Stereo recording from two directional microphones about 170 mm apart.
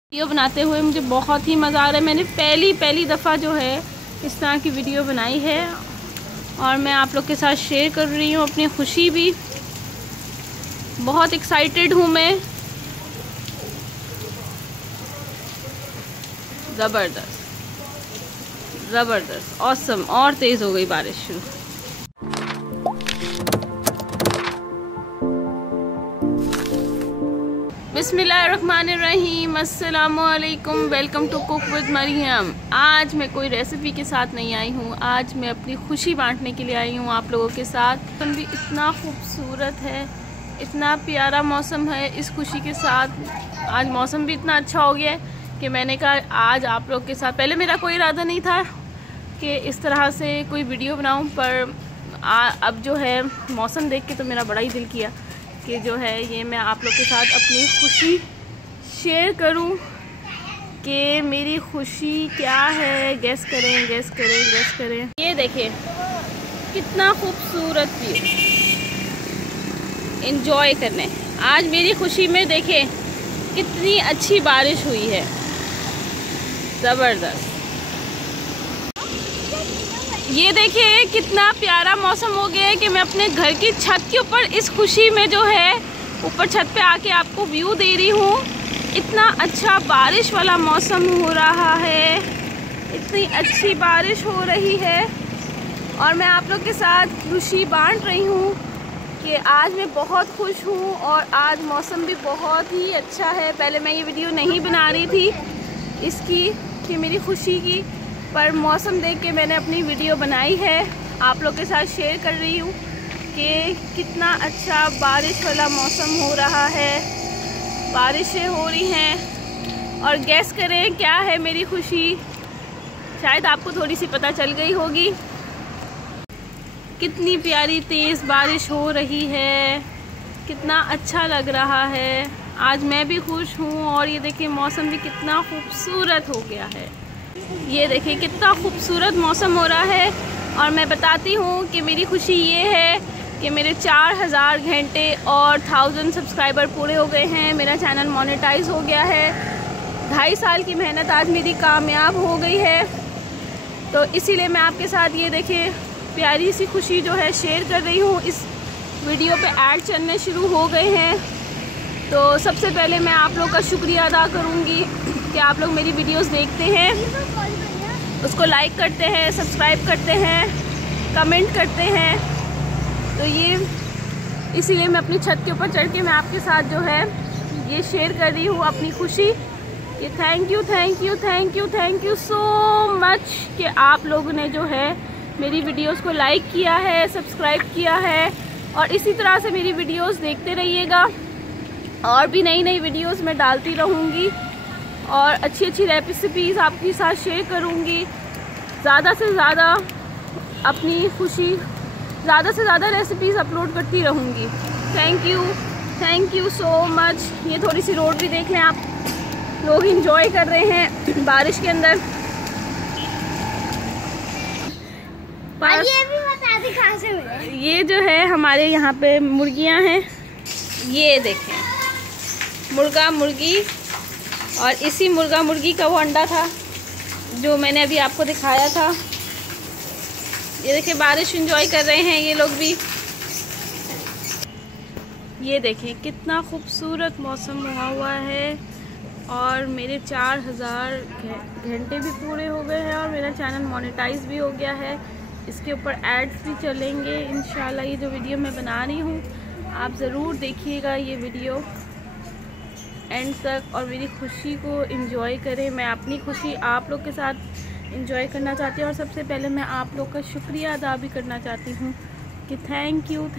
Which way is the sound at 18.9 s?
5° right (ahead or behind).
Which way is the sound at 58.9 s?
15° left (ahead or behind).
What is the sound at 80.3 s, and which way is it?
Speech, 5° left (ahead or behind).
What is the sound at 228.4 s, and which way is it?
A woman's voice, 20° right (ahead or behind).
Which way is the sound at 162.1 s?
15° left (ahead or behind).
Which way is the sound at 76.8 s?
Centre (ahead or behind).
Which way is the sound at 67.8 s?
5° right (ahead or behind).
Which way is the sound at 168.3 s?
10° left (ahead or behind).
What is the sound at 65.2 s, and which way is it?
A woman's voice, 5° right (ahead or behind).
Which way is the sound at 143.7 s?
10° left (ahead or behind).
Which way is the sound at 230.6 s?
Centre (ahead or behind).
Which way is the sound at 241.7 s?
10° right (ahead or behind).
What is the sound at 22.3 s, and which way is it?
Music, centre (ahead or behind).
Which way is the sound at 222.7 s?
Centre (ahead or behind).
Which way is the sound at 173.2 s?
15° left (ahead or behind).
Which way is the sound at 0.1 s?
Centre (ahead or behind).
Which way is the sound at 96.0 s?
15° left (ahead or behind).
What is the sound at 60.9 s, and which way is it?
Speech, 10° left (ahead or behind).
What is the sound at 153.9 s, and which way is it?
Speech, 15° left (ahead or behind).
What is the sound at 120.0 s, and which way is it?
A woman's voice, 5° left (ahead or behind).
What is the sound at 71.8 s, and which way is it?
Speech, centre (ahead or behind).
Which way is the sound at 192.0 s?
10° left (ahead or behind).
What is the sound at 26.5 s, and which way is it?
Music, centre (ahead or behind).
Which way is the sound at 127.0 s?
10° left (ahead or behind).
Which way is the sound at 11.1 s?
Centre (ahead or behind).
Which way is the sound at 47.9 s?
Centre (ahead or behind).